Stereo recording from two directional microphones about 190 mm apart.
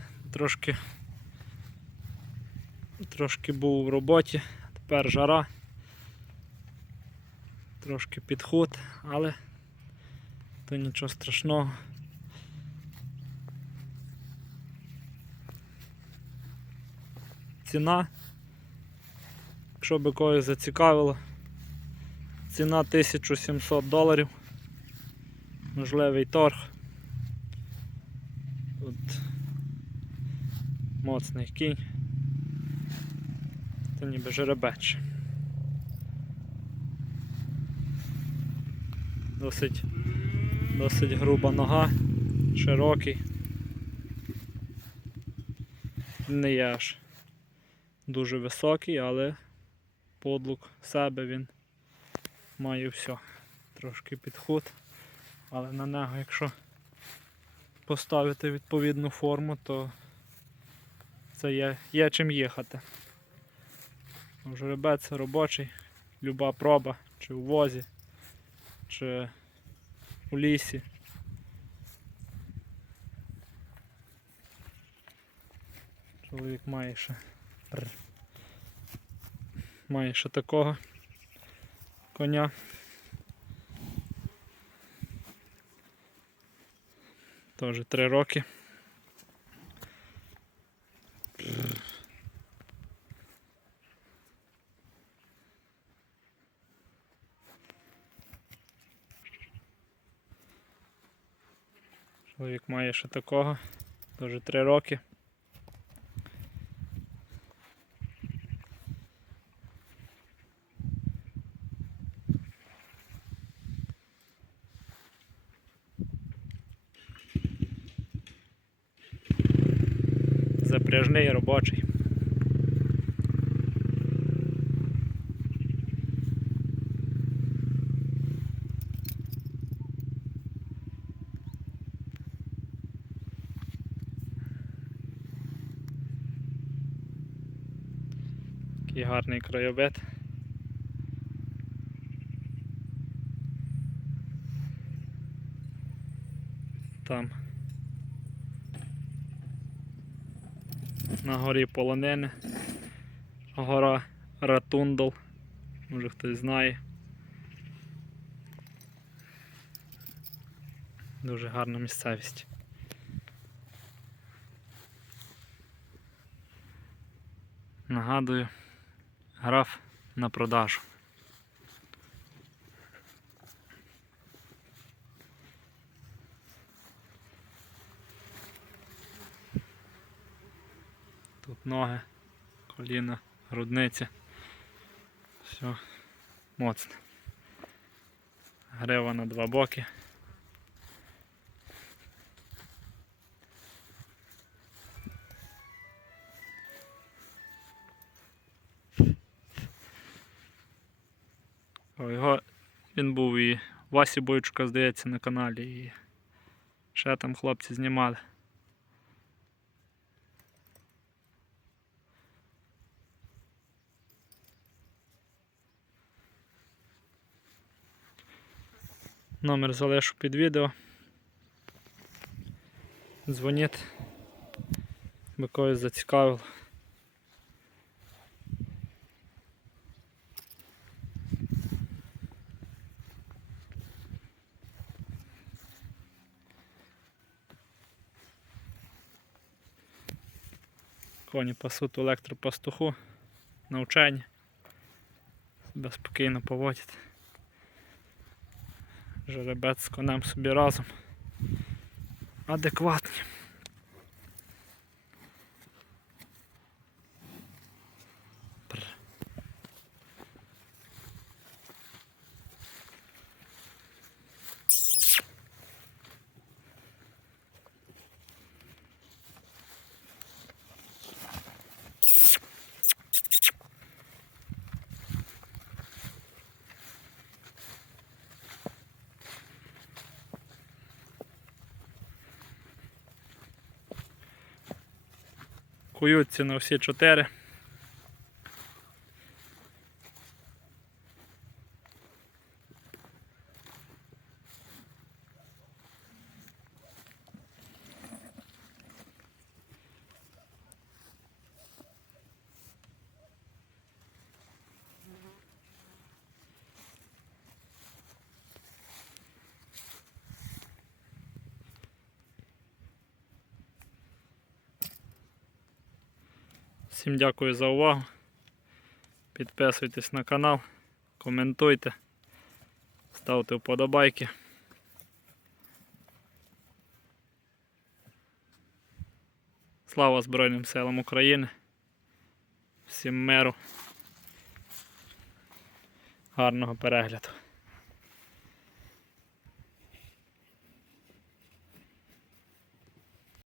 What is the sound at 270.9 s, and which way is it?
Wild animals, 35° left (ahead or behind).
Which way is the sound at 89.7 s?
15° right (ahead or behind).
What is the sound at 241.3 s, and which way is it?
Speech, 5° right (ahead or behind).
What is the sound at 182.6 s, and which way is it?
Speech, 5° right (ahead or behind).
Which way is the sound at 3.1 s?
5° right (ahead or behind).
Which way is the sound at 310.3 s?
15° left (ahead or behind).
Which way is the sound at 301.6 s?
25° right (ahead or behind).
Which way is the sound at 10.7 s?
5° right (ahead or behind).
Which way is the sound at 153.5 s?
5° right (ahead or behind).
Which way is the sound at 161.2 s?
10° right (ahead or behind).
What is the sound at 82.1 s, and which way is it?
Speech, 10° right (ahead or behind).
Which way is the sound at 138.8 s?
5° right (ahead or behind).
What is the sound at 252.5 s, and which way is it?
Speech, 10° right (ahead or behind).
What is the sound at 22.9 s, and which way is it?
Speech, 10° right (ahead or behind).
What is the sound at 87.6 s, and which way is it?
Speech, 5° right (ahead or behind).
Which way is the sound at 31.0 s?
5° right (ahead or behind).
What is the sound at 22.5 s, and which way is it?
Speech, 10° right (ahead or behind).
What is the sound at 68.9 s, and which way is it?
Speech, 5° right (ahead or behind).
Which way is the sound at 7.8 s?
5° right (ahead or behind).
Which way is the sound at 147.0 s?
10° right (ahead or behind).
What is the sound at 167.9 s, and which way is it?
Speech, 5° right (ahead or behind).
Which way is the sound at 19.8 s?
5° right (ahead or behind).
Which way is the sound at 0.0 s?
5° right (ahead or behind).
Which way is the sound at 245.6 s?
10° right (ahead or behind).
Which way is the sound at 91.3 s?
15° right (ahead or behind).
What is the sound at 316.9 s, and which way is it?
Speech, 5° right (ahead or behind).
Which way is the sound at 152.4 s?
20° left (ahead or behind).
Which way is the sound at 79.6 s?
5° right (ahead or behind).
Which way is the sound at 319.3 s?
5° right (ahead or behind).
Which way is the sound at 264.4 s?
10° right (ahead or behind).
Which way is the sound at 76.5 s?
15° right (ahead or behind).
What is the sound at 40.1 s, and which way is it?
Moo, 30° left (ahead or behind).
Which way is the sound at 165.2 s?
15° left (ahead or behind).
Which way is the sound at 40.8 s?
5° right (ahead or behind).